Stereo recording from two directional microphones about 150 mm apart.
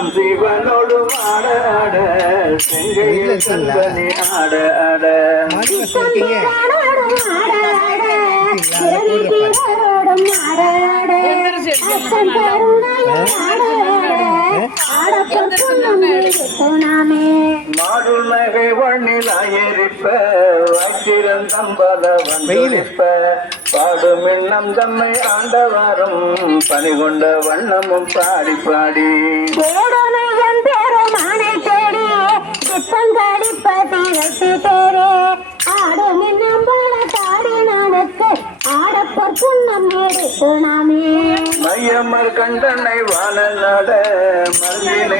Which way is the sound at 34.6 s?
15° right (ahead or behind).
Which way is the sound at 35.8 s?
30° right (ahead or behind).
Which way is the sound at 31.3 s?
5° right (ahead or behind).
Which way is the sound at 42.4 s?
15° right (ahead or behind).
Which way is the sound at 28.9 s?
20° right (ahead or behind).